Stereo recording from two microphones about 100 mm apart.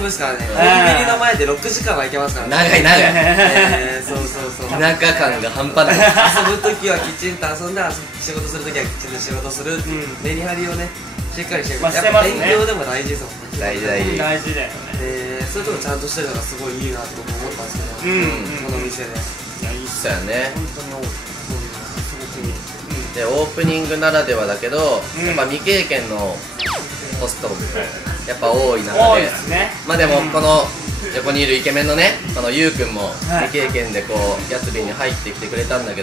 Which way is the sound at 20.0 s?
5° right (ahead or behind).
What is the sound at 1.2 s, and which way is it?
A man's voice, 10° left (ahead or behind).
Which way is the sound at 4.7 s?
5° right (ahead or behind).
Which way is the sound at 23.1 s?
Centre (ahead or behind).